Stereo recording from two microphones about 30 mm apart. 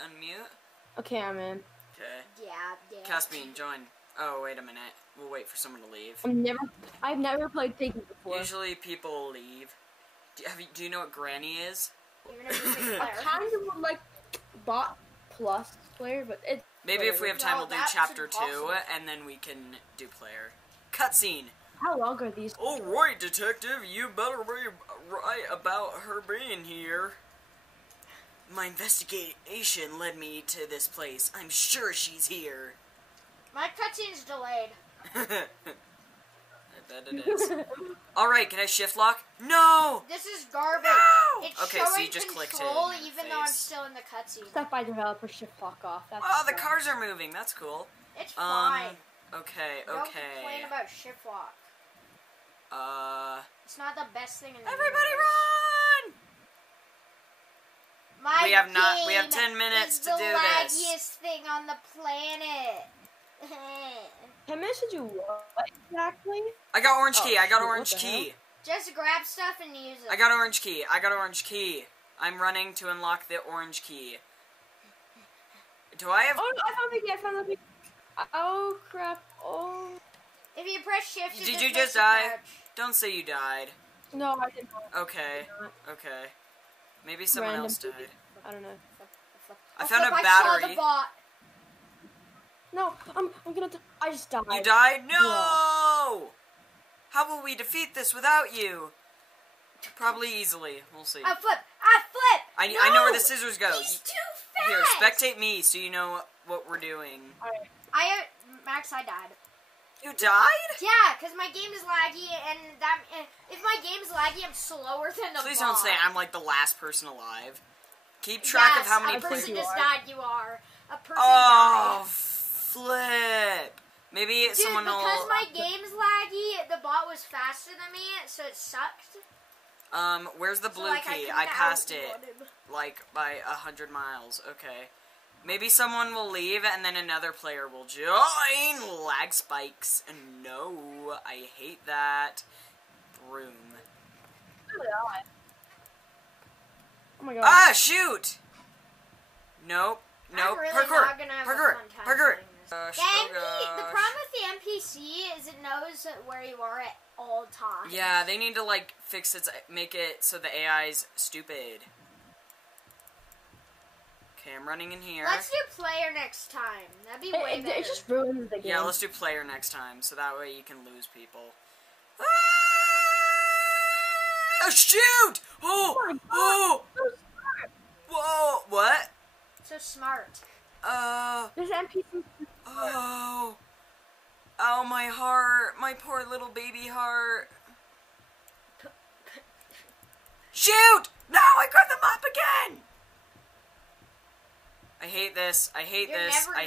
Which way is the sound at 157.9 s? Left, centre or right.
Centre.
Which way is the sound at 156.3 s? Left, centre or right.
Centre.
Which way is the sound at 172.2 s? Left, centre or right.
Centre.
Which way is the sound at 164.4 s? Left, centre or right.
Centre.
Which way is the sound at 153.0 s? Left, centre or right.
Centre.